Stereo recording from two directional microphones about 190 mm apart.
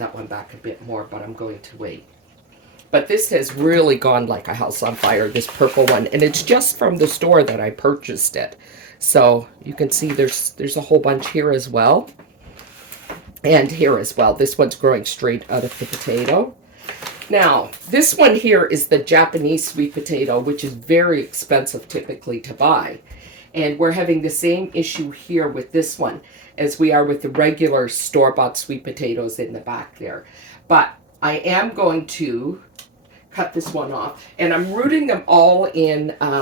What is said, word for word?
that one back a bit more, but I'm going to wait. But this has really gone like a house on fire, this purple one. And it's just from the store that I purchased it. So you can see there's there's a whole bunch here as well. And here as well. This one's growing straight out of the potato. Now, this one here is the Japanese sweet potato, which is very expensive typically to buy. And we're having the same issue here with this one as we are with the regular store-bought sweet potatoes in the back there. But I am going to cut this one off, and I'm rooting them all in uh,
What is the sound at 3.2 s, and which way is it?
Speech, 55° right (ahead or behind).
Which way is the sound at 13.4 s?
50° right (ahead or behind).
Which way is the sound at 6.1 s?
60° right (ahead or behind).